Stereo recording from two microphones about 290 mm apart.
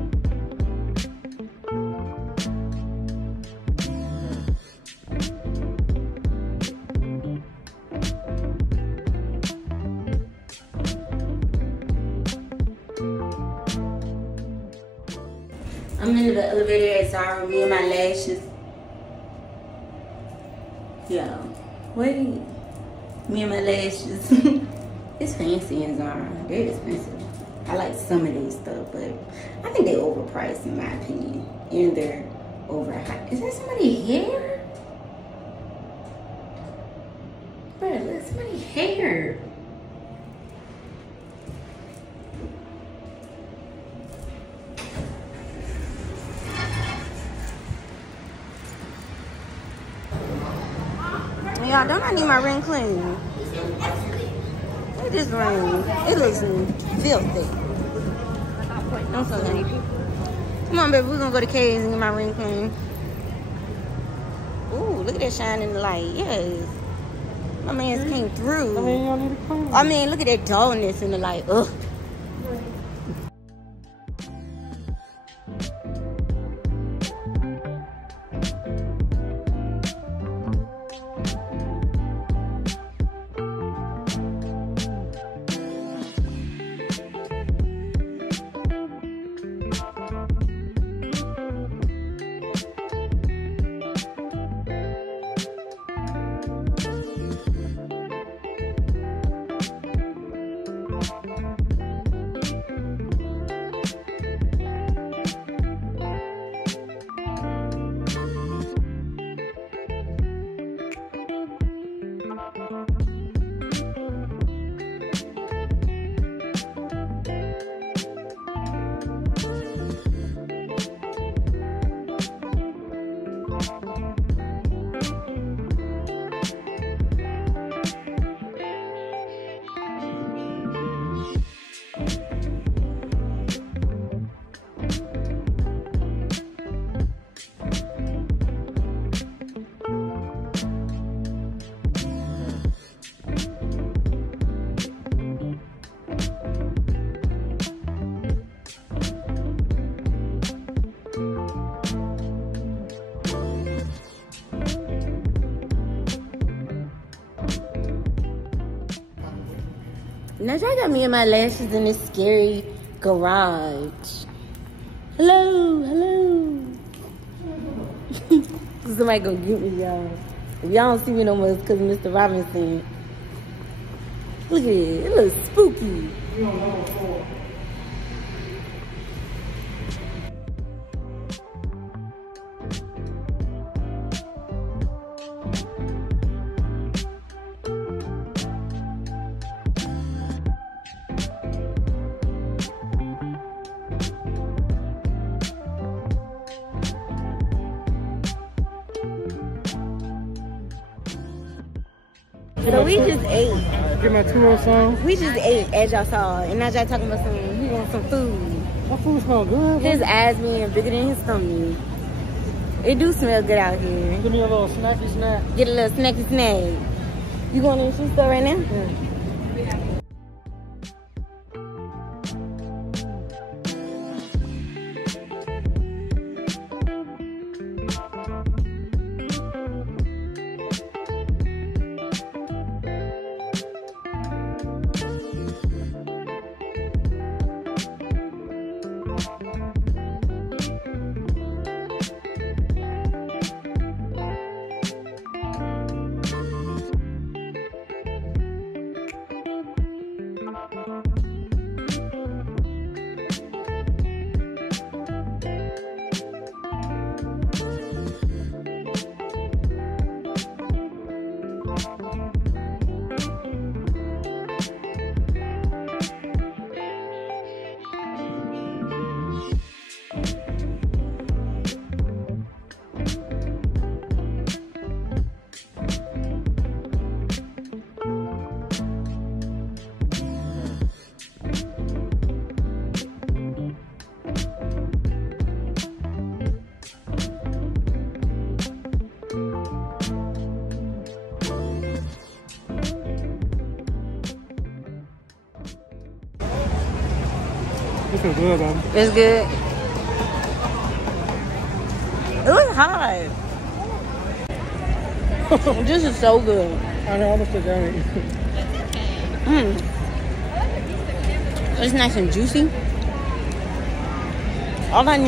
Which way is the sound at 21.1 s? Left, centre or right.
Centre.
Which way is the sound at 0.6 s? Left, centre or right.
Centre.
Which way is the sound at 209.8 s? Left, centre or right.
Centre.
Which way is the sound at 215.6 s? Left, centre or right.
Centre.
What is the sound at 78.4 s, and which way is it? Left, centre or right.
Music, centre.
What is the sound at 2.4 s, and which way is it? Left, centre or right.
Music, centre.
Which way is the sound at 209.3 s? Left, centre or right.
Centre.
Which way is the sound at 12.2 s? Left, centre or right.
Centre.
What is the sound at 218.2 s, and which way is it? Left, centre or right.
Speech, centre.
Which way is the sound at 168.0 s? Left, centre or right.
Centre.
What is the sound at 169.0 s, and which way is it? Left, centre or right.
A woman's voice, centre.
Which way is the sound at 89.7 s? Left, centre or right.
Centre.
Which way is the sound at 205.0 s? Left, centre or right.
Centre.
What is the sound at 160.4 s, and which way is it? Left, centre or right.
A woman's voice, centre.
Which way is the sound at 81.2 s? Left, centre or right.
Centre.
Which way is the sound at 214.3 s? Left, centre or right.
Centre.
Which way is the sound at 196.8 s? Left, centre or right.
Centre.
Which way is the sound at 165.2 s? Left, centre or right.
Centre.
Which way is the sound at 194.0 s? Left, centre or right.
Centre.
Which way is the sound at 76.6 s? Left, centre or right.
Centre.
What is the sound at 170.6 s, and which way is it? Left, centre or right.
A woman's voice, centre.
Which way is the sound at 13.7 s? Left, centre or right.
Centre.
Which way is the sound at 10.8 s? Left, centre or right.
Centre.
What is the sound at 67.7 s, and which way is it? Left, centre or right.
A woman's voice, centre.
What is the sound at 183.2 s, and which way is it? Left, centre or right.
Music, centre.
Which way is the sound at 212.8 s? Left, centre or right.
Centre.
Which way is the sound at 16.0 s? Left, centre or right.
Centre.